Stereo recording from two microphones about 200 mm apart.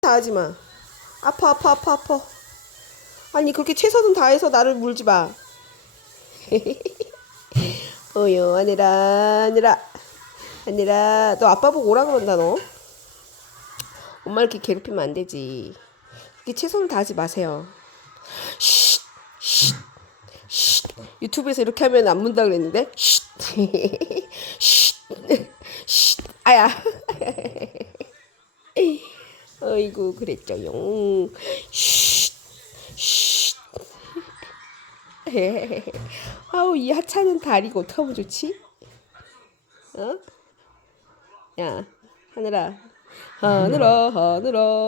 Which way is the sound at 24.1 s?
35° left (ahead or behind).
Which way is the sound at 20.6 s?
35° left (ahead or behind).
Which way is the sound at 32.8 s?
35° left (ahead or behind).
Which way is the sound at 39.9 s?
40° left (ahead or behind).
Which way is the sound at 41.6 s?
40° left (ahead or behind).